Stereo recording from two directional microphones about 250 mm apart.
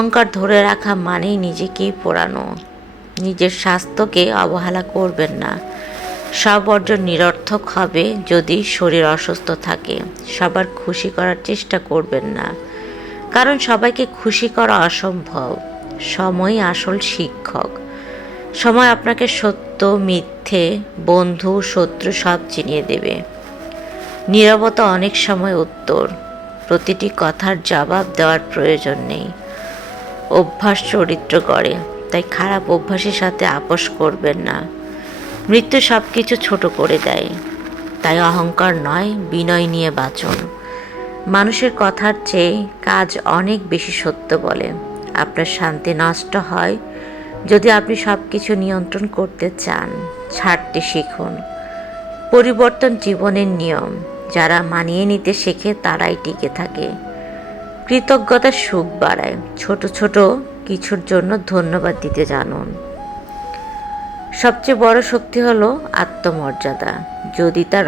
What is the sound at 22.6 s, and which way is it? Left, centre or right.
Speech, centre.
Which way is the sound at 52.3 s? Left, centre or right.
Centre.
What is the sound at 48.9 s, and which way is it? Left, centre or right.
A woman's voice, centre.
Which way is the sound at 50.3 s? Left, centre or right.
Centre.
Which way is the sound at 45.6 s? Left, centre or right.
Centre.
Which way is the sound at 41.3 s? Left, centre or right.
Centre.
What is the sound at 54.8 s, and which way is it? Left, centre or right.
A woman's voice, right.